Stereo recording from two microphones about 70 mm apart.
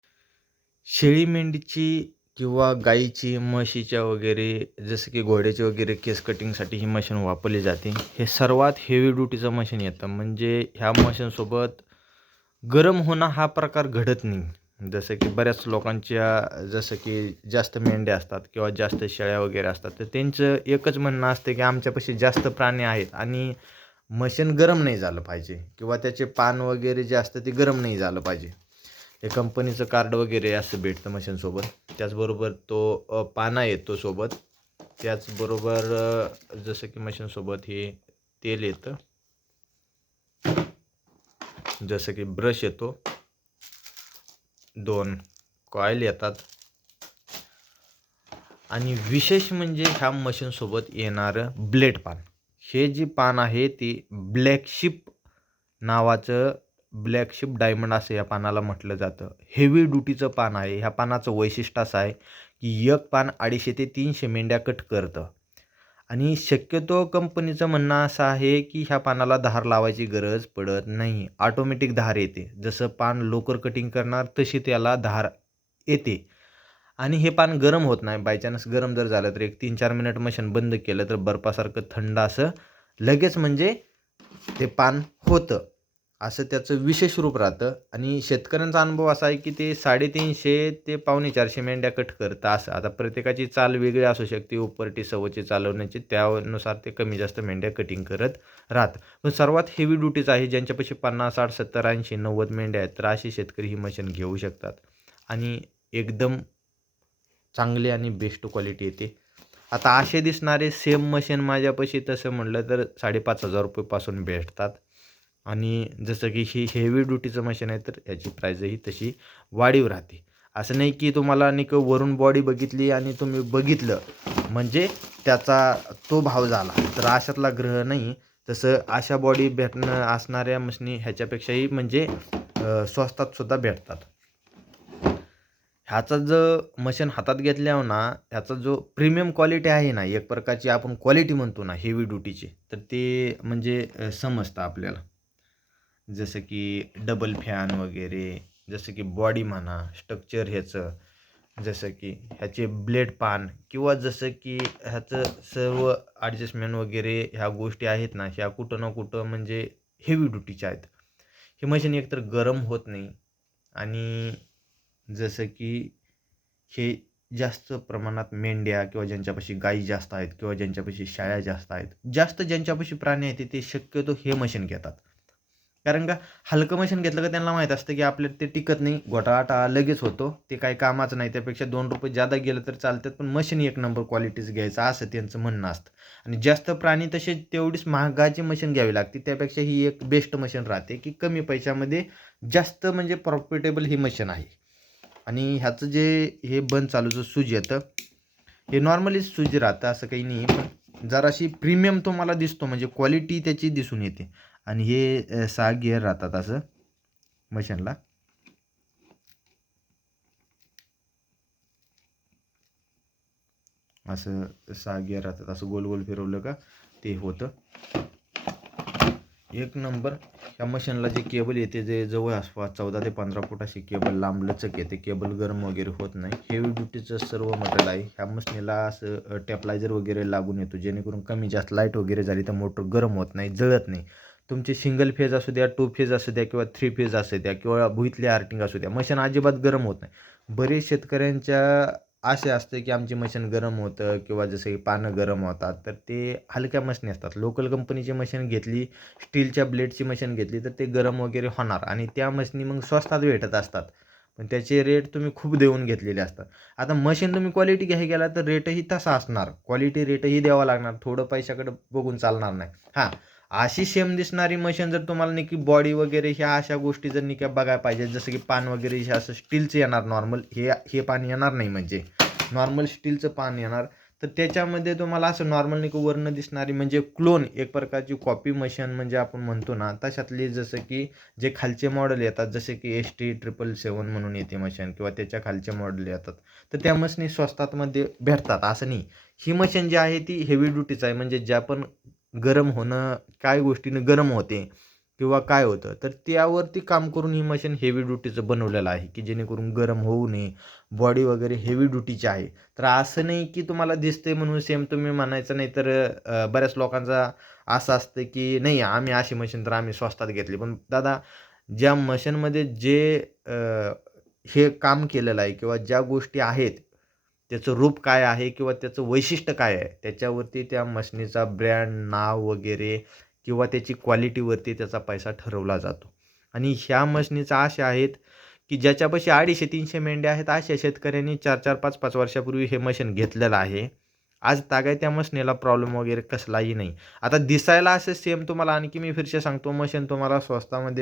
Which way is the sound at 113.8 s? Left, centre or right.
Centre.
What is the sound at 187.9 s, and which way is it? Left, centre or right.
Speech, right.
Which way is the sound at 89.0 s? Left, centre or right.
Right.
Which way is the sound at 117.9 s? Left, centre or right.
Right.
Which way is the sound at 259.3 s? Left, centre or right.
Right.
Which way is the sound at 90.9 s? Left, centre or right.
Right.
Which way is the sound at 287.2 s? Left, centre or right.
Right.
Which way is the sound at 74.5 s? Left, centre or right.
Centre.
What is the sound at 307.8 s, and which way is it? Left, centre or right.
Speech, right.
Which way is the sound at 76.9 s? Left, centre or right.
Centre.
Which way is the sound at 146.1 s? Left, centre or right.
Centre.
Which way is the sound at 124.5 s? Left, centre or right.
Right.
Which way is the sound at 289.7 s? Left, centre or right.
Right.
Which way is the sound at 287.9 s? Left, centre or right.
Right.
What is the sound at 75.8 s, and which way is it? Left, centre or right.
Speech, right.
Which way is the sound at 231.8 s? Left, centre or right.
Right.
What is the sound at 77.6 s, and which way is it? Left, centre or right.
Speech, right.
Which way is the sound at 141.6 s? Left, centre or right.
Right.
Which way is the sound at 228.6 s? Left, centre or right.
Centre.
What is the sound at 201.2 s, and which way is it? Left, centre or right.
Speech, right.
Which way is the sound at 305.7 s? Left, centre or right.
Centre.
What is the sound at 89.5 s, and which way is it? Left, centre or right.
Speech, right.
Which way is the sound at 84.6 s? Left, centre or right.
Right.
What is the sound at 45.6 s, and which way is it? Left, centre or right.
Speech, centre.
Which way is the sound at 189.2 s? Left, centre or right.
Right.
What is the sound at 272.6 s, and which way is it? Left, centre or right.
Speech, right.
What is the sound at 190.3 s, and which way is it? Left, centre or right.
Speech, right.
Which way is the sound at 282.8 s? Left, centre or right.
Right.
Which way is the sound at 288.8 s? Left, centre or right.
Right.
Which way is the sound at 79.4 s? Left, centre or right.
Right.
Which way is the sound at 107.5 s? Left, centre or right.
Right.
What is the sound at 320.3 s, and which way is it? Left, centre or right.
Speech, right.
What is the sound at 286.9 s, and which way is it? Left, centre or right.
Speech, right.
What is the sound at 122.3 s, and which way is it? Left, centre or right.
Speech, right.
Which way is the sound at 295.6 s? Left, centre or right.
Right.